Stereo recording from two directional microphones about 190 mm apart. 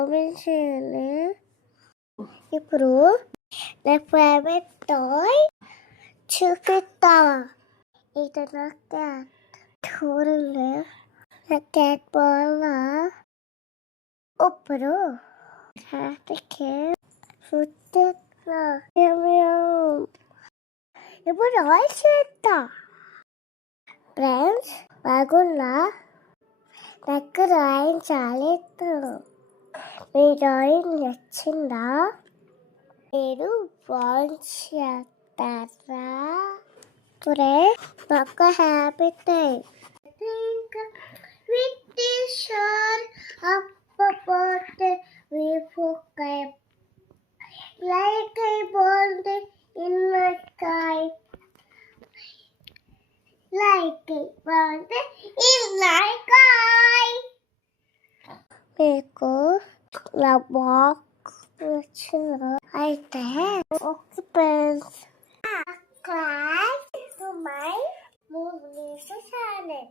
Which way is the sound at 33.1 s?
30° left (ahead or behind).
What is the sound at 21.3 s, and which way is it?
Speech, 15° left (ahead or behind).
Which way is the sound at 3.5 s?
50° left (ahead or behind).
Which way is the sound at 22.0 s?
15° left (ahead or behind).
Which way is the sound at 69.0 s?
10° right (ahead or behind).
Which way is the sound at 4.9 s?
45° left (ahead or behind).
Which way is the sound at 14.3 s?
15° left (ahead or behind).